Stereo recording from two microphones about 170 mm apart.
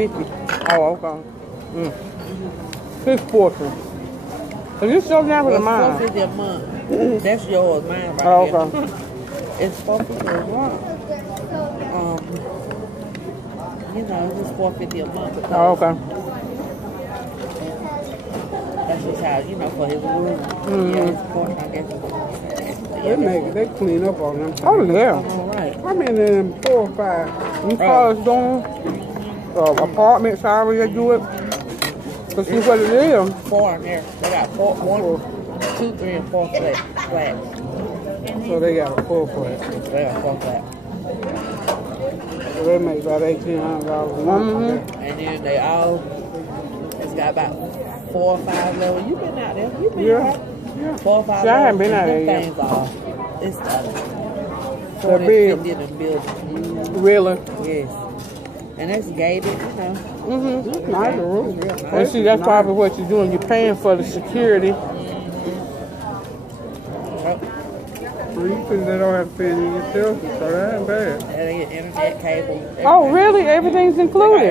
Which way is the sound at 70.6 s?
5° left (ahead or behind).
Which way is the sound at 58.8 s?
60° right (ahead or behind).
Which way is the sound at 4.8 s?
10° right (ahead or behind).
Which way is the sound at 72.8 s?
10° right (ahead or behind).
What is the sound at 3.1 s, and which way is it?
Speech, 5° right (ahead or behind).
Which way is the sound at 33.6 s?
60° right (ahead or behind).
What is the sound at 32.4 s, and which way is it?
Speech, 10° right (ahead or behind).